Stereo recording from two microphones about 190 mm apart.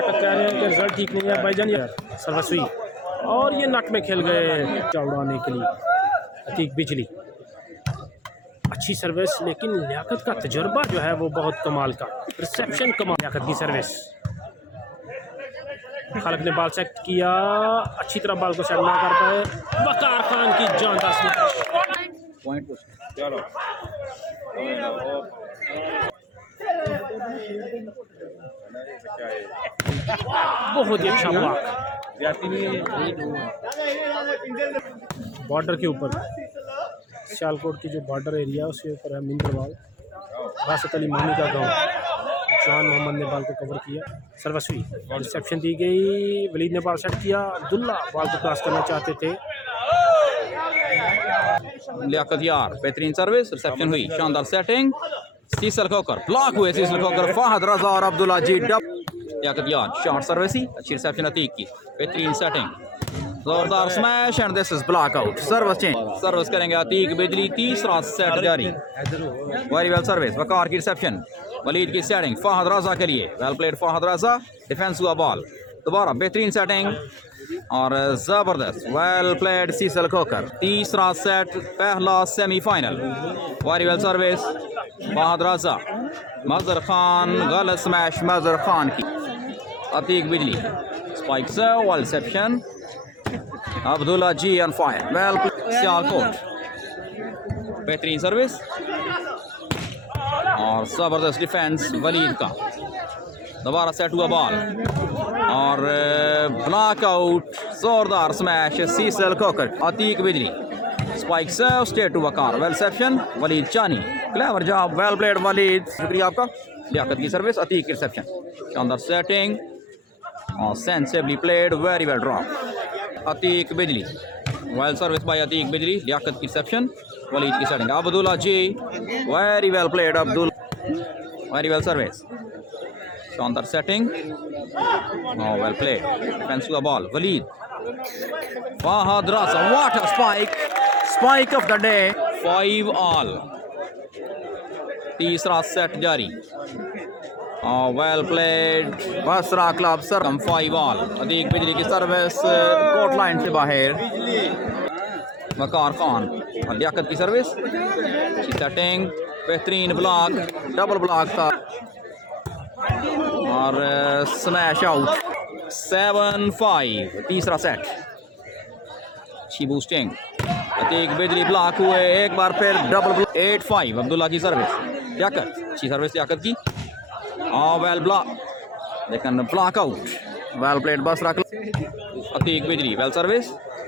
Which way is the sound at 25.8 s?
40° right (ahead or behind).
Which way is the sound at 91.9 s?
20° left (ahead or behind).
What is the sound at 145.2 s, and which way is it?
Speech, 25° left (ahead or behind).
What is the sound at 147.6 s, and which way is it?
Speech, 30° left (ahead or behind).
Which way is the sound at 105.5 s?
25° left (ahead or behind).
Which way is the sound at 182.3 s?
30° left (ahead or behind).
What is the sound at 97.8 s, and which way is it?
Speech, 35° left (ahead or behind).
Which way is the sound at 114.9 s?
15° left (ahead or behind).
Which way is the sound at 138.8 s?
25° left (ahead or behind).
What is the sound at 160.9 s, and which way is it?
Speech, 15° left (ahead or behind).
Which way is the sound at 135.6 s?
20° left (ahead or behind).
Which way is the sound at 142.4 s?
35° left (ahead or behind).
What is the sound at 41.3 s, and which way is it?
Speech, 15° left (ahead or behind).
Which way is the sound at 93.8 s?
25° left (ahead or behind).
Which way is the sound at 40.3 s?
20° left (ahead or behind).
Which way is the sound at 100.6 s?
30° left (ahead or behind).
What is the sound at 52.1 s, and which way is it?
A man's voice, 25° left (ahead or behind).